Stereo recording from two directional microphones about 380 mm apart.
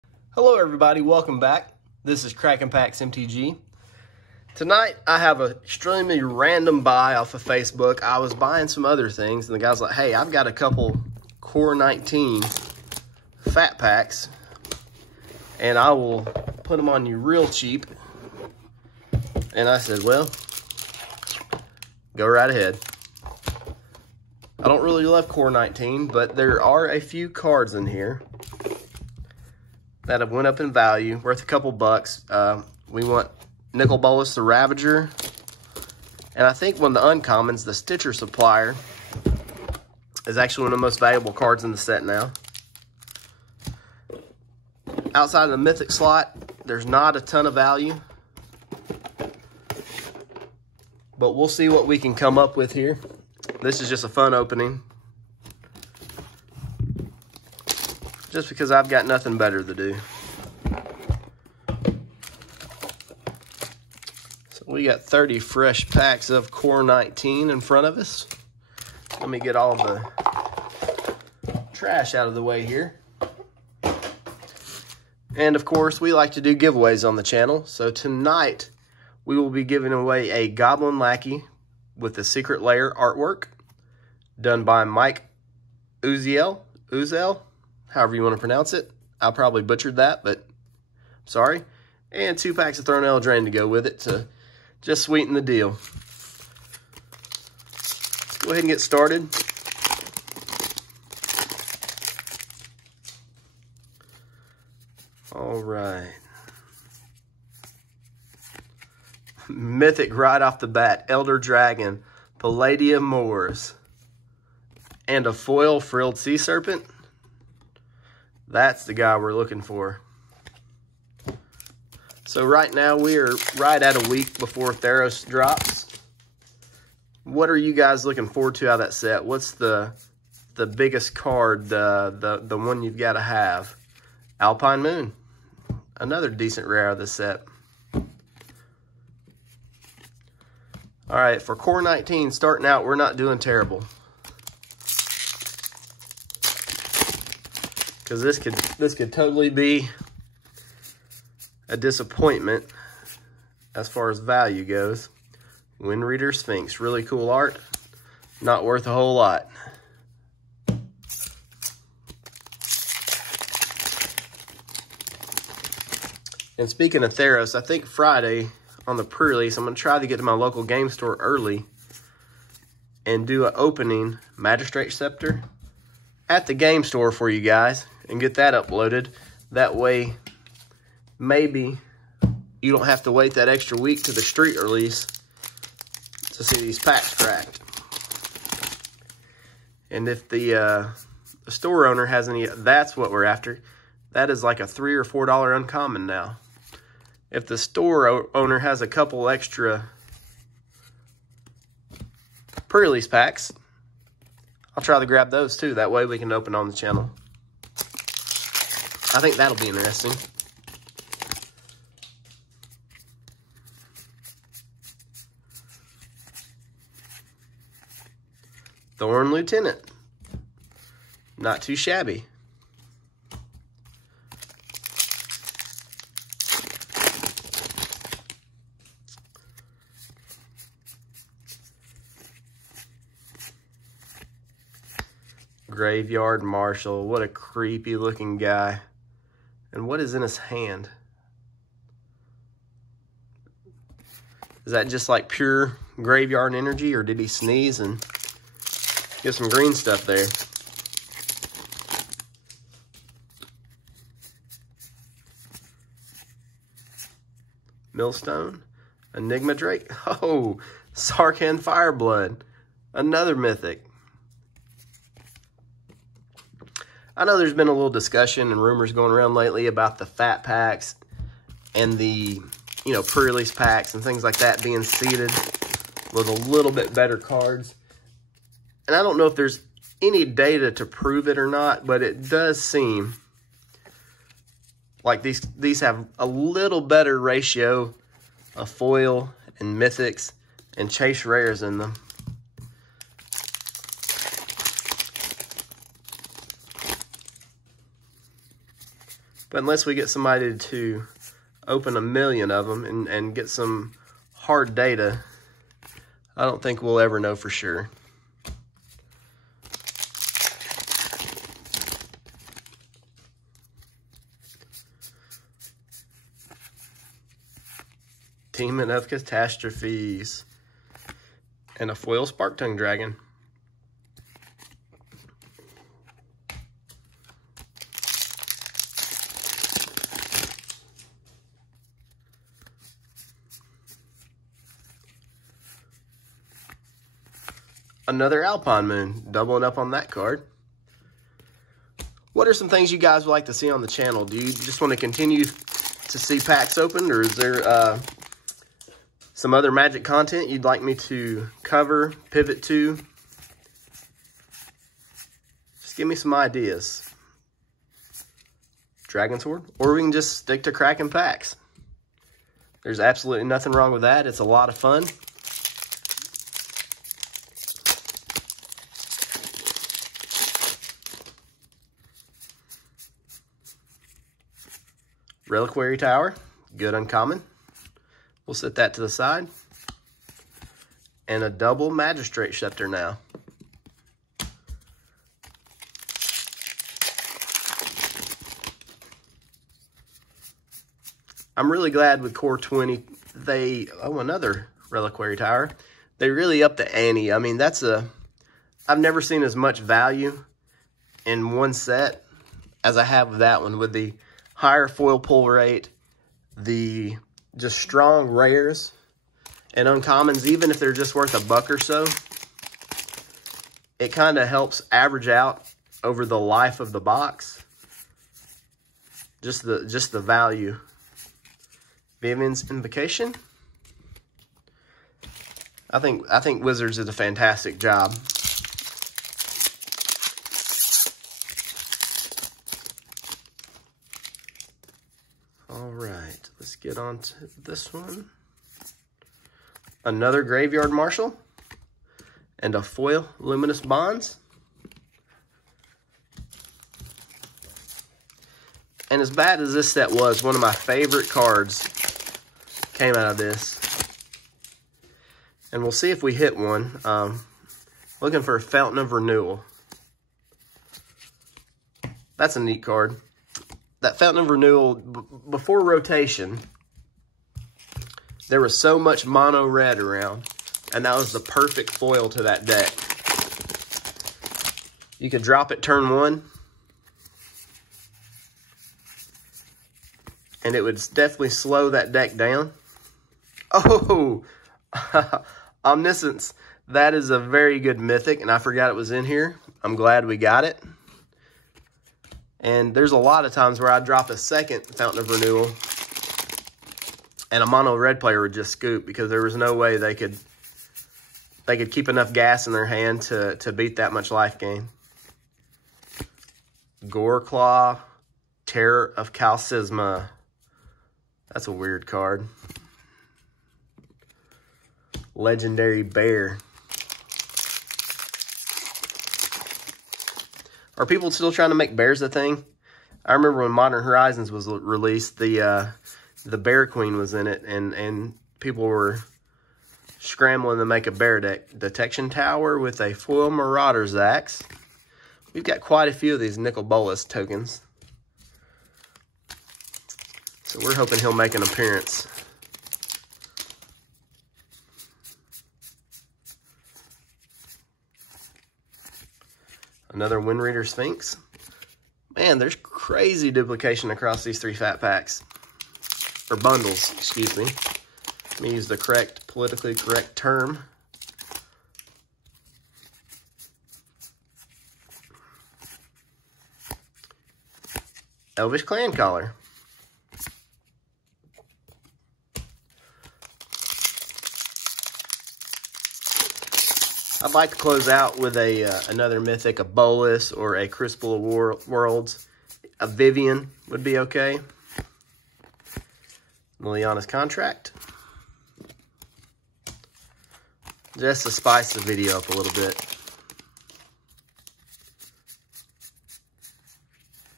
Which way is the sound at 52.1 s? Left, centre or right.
Centre.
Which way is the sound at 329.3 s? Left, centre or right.
Centre.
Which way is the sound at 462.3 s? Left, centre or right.
Centre.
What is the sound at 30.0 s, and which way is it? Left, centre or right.
A man's voice, centre.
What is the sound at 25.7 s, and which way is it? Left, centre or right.
A man's voice, centre.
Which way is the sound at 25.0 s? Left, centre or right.
Right.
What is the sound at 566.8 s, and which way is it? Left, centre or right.
Chopping, centre.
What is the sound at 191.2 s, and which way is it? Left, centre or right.
Speech, centre.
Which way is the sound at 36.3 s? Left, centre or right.
Centre.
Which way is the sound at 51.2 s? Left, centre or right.
Right.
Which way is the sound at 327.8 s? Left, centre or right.
Centre.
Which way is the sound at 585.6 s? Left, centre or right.
Centre.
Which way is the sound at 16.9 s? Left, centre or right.
Centre.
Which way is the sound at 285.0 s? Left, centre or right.
Centre.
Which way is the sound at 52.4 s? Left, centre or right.
Centre.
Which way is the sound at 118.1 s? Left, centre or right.
Centre.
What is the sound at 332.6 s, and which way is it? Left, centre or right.
Shuffling cards, centre.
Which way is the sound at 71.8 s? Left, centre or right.
Centre.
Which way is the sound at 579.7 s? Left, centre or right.
Centre.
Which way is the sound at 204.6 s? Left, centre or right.
Centre.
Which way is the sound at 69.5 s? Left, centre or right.
Centre.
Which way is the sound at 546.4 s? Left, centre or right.
Centre.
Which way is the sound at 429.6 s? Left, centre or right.
Centre.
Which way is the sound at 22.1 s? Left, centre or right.
Centre.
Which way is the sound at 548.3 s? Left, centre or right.
Centre.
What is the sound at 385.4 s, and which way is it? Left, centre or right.
Crumpling, centre.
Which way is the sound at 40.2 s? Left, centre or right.
Centre.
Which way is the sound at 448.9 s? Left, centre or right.
Centre.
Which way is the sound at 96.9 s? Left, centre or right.
Centre.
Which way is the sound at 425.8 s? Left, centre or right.
Centre.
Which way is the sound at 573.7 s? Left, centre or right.
Centre.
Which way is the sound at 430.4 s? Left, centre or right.
Centre.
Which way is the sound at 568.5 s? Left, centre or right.
Centre.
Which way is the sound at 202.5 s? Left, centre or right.
Centre.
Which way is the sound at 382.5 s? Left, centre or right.
Centre.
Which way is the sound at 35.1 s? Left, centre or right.
Centre.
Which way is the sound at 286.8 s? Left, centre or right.
Centre.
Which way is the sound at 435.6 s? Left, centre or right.
Centre.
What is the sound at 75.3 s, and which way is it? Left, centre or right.
Speech, centre.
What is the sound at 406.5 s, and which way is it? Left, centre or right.
Speech, centre.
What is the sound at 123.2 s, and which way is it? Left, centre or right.
Speech, centre.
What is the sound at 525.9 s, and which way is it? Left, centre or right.
Speech, centre.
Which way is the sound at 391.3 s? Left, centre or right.
Centre.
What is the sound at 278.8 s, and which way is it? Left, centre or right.
Speech, centre.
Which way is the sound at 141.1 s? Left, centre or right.
Centre.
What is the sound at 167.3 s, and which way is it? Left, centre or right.
Speech, centre.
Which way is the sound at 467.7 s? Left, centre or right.
Centre.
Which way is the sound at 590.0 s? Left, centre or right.
Centre.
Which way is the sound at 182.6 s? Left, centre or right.
Centre.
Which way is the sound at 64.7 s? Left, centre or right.
Centre.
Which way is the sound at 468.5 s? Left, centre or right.
Centre.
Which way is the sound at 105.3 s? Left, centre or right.
Centre.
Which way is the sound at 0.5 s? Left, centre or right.
Centre.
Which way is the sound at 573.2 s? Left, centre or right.
Centre.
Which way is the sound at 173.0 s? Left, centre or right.
Centre.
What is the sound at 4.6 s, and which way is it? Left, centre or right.
Speech, centre.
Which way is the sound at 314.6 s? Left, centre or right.
Centre.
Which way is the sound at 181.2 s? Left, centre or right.
Centre.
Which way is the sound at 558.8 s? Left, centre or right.
Centre.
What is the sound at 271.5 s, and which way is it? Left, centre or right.
Speech, centre.